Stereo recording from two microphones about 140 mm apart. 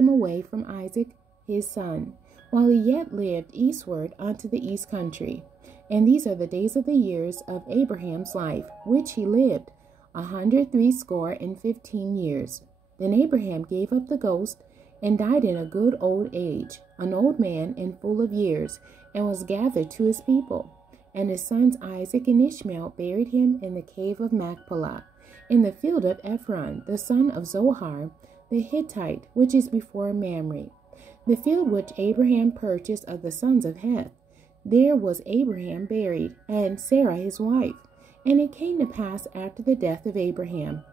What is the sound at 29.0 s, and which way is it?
Speech, 15° right (ahead or behind).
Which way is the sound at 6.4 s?
15° right (ahead or behind).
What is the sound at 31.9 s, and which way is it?
Speech, 15° right (ahead or behind).